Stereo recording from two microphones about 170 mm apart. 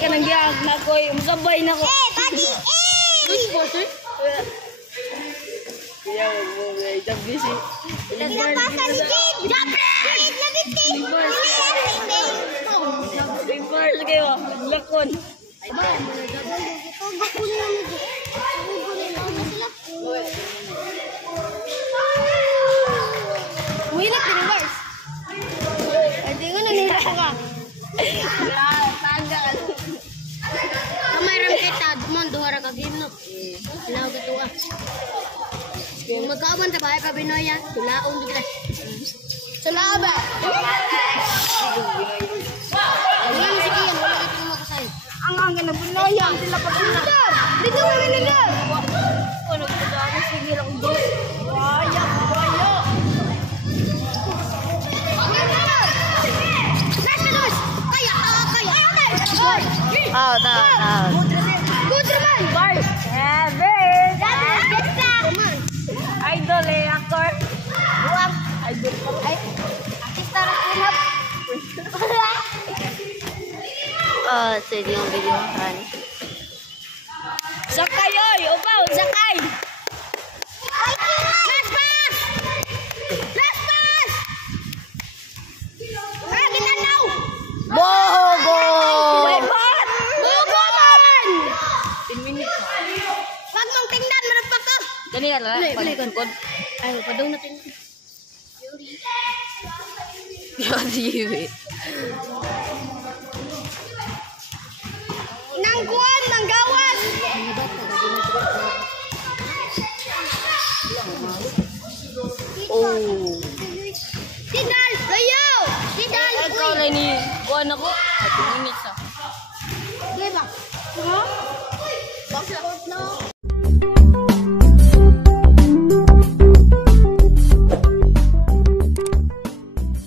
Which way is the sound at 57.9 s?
50° left (ahead or behind).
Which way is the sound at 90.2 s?
75° right (ahead or behind).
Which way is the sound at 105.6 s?
45° right (ahead or behind).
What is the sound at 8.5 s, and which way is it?
A child's voice, 10° right (ahead or behind).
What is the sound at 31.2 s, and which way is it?
Chatter, 80° left.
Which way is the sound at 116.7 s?
30° left (ahead or behind).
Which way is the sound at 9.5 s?
85° left.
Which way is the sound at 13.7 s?
60° left (ahead or behind).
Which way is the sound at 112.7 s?
15° left (ahead or behind).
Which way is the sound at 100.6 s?
5° left (ahead or behind).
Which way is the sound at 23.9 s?
35° right (ahead or behind).